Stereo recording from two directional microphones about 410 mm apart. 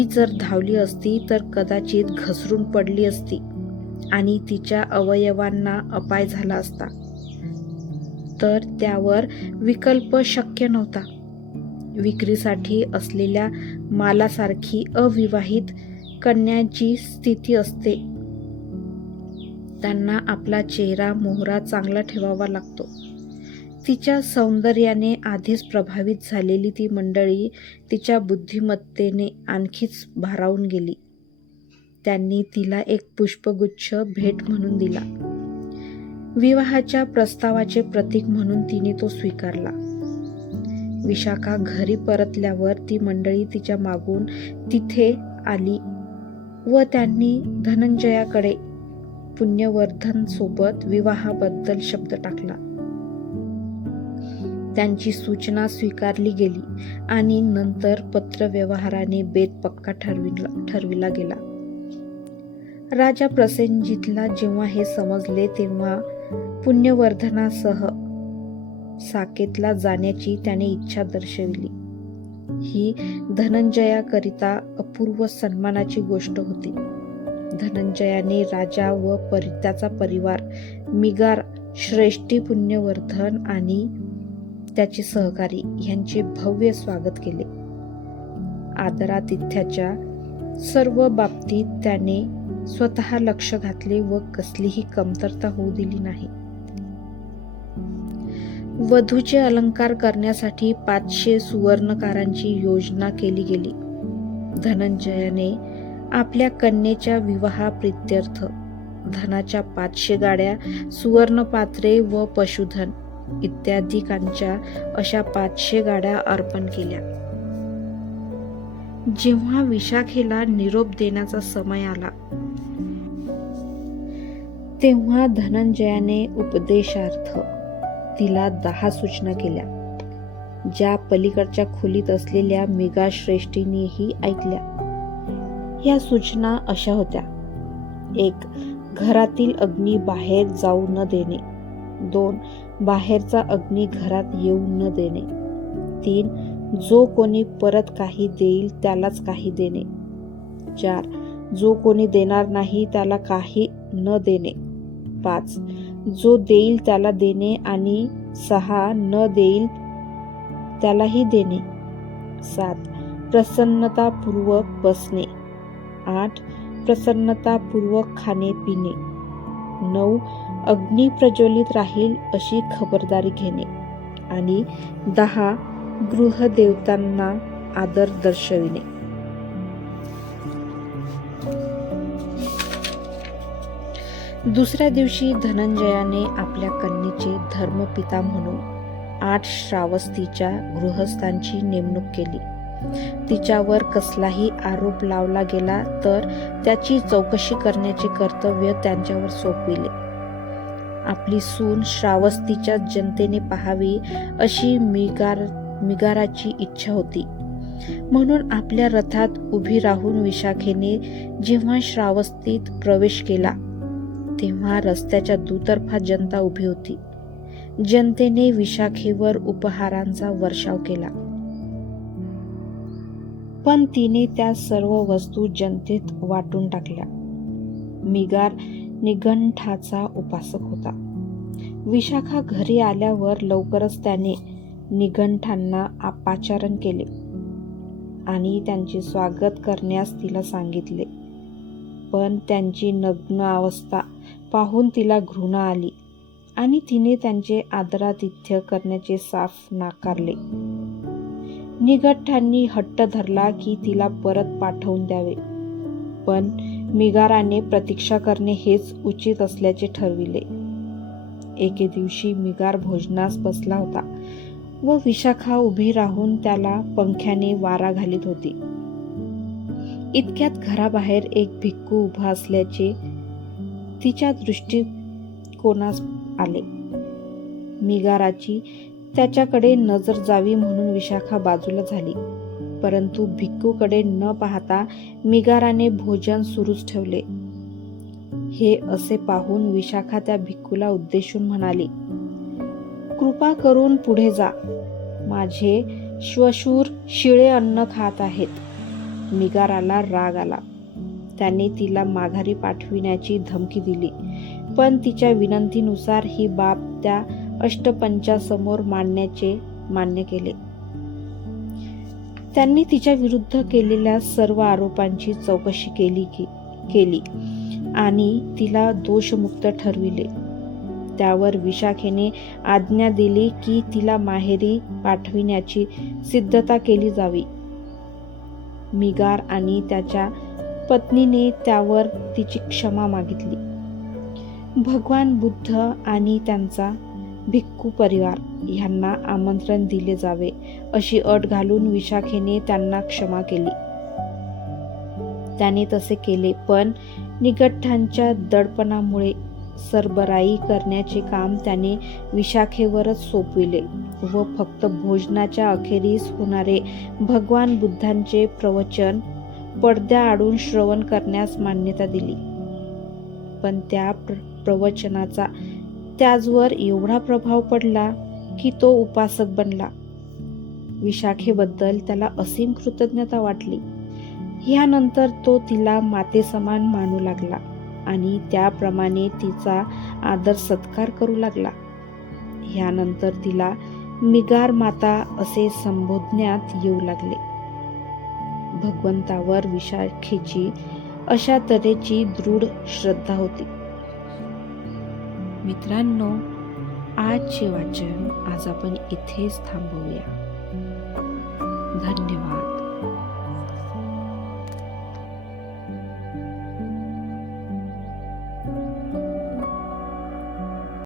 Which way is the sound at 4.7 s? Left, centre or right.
Centre.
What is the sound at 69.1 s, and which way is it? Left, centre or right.
Speech, left.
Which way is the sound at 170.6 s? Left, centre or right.
Centre.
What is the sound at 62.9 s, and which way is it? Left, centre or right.
A woman's voice, centre.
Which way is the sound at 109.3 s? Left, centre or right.
Centre.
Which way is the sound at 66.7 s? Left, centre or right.
Centre.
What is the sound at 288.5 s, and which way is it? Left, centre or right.
Speech, left.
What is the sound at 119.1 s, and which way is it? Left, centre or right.
A woman's voice, centre.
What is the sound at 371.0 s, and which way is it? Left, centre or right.
A woman's voice, centre.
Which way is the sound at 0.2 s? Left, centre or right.
Centre.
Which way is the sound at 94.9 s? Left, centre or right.
Left.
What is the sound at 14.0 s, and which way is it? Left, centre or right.
Speech, centre.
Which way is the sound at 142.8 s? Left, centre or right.
Centre.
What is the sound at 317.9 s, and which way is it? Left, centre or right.
A woman's voice, left.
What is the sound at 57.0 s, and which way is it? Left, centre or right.
Music, left.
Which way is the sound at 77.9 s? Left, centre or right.
Left.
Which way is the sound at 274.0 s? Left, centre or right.
Left.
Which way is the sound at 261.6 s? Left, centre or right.
Left.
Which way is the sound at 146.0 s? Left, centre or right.
Centre.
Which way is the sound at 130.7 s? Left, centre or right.
Centre.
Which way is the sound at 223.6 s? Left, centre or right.
Centre.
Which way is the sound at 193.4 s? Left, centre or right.
Centre.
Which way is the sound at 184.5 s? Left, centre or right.
Centre.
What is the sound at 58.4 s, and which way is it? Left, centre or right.
A woman's voice, left.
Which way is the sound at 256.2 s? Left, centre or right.
Centre.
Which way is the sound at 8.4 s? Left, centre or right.
Centre.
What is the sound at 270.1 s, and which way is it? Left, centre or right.
A woman's voice, left.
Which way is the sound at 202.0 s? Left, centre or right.
Centre.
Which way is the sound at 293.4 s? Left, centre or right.
Left.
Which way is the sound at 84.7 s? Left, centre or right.
Centre.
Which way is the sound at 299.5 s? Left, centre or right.
Left.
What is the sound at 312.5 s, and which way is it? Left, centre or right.
A woman's voice, left.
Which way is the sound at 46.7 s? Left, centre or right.
Centre.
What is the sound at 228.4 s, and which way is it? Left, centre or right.
A woman's voice, centre.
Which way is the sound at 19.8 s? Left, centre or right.
Left.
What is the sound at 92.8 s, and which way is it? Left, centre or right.
Speech, left.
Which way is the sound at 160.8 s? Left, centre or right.
Centre.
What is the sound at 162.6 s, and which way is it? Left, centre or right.
Speech, centre.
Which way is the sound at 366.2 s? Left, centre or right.
Centre.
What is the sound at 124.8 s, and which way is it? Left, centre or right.
Speech, centre.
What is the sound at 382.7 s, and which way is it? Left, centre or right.
A woman's voice, centre.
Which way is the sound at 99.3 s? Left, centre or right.
Centre.